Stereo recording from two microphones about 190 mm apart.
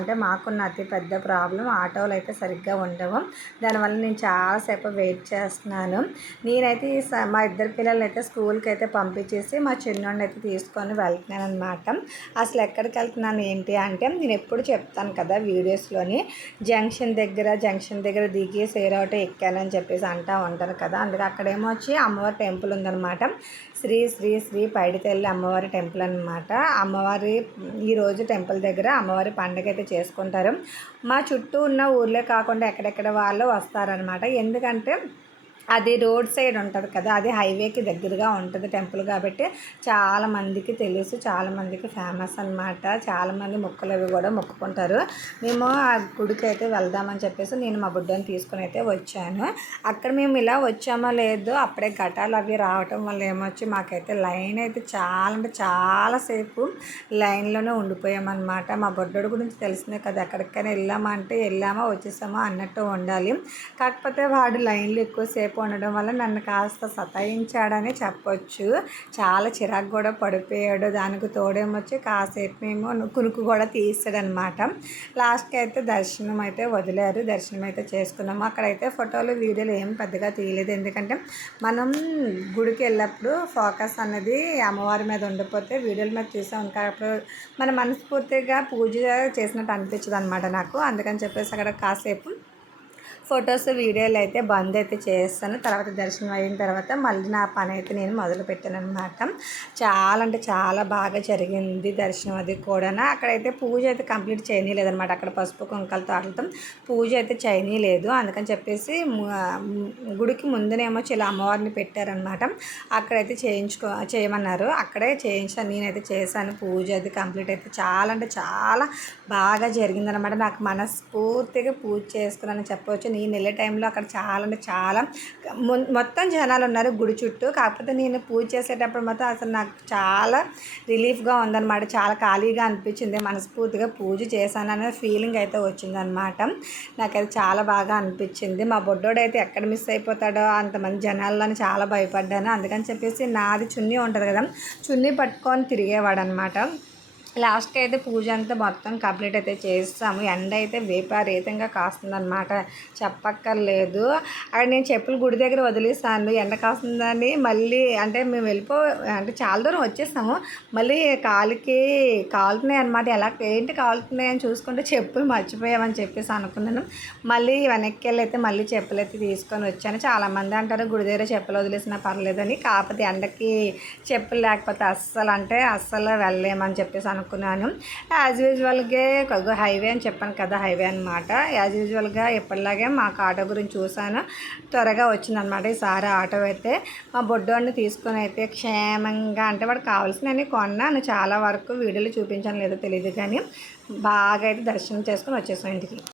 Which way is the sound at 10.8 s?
5° left (ahead or behind).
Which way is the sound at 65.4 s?
5° left (ahead or behind).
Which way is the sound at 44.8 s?
5° left (ahead or behind).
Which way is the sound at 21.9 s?
5° left (ahead or behind).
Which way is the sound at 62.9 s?
5° left (ahead or behind).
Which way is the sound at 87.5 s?
15° left (ahead or behind).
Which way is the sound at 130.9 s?
5° left (ahead or behind).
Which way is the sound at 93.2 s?
5° left (ahead or behind).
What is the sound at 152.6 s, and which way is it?
A woman's voice, centre (ahead or behind).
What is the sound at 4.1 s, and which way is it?
A woman's voice, 5° left (ahead or behind).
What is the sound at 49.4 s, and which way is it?
Speech, 5° right (ahead or behind).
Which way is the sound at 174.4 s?
5° left (ahead or behind).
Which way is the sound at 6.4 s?
20° left (ahead or behind).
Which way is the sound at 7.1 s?
Centre (ahead or behind).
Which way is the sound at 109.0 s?
Centre (ahead or behind).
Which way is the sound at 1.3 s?
5° left (ahead or behind).